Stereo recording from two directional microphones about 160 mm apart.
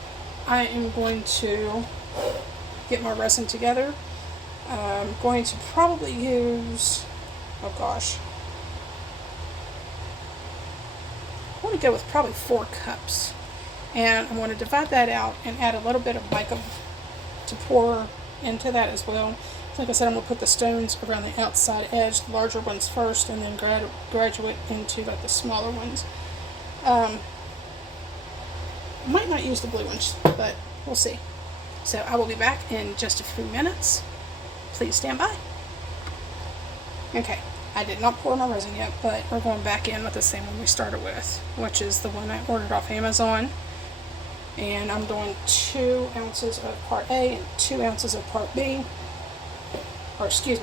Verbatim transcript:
I am going to get more resin together. I'm going to probably use, oh gosh, I want to go with probably four cups. And I'm going to divide that out and add a little bit of mica to pour into that as well. Like I said, I'm going to put the stones around the outside edge, the larger ones first, and then grad graduate into like the smaller ones. Um, might not use the blue ones, but we'll see. So I will be back in just a few minutes. Please stand by. Okay, I did not pour my resin yet, but we're going back in with the same one we started with, which is the one I ordered off Amazon. And I'm doing two ounces of part A and two ounces of part B. Or excuse me.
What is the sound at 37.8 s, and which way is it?
Speech, 20° right (ahead or behind).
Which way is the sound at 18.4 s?
35° right (ahead or behind).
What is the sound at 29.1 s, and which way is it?
Speech, 40° right (ahead or behind).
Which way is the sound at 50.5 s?
30° right (ahead or behind).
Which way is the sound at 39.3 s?
10° right (ahead or behind).